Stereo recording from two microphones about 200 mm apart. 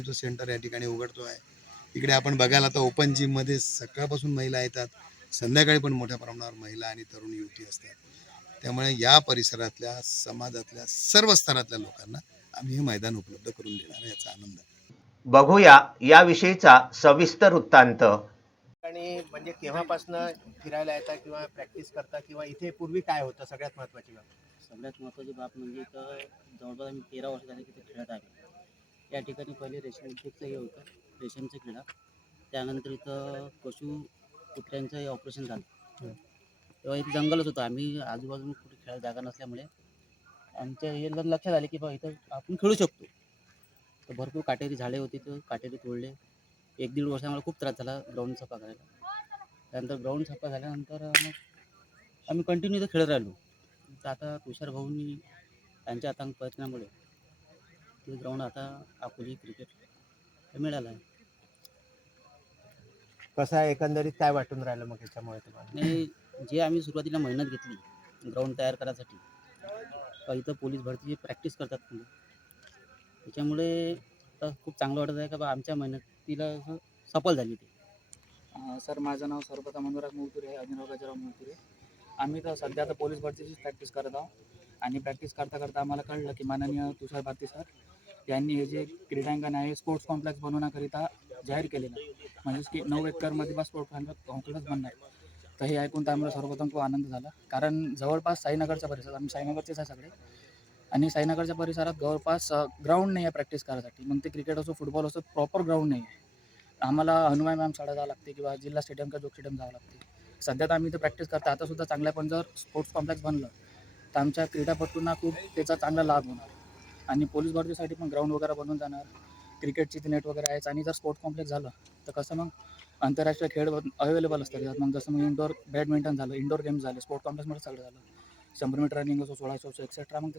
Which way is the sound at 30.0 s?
35° left (ahead or behind).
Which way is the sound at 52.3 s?
5° left (ahead or behind).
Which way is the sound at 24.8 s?
5° left (ahead or behind).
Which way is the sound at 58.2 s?
5° left (ahead or behind).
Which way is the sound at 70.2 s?
5° left (ahead or behind).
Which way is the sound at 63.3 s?
20° right (ahead or behind).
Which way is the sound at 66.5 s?
5° left (ahead or behind).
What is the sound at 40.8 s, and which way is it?
Speech, 5° left (ahead or behind).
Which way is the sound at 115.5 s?
Centre (ahead or behind).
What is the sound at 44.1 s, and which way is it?
Speech, centre (ahead or behind).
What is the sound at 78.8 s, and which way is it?
A man's voice, 5° left (ahead or behind).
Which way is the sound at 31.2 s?
5° left (ahead or behind).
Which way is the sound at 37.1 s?
5° left (ahead or behind).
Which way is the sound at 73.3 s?
5° left (ahead or behind).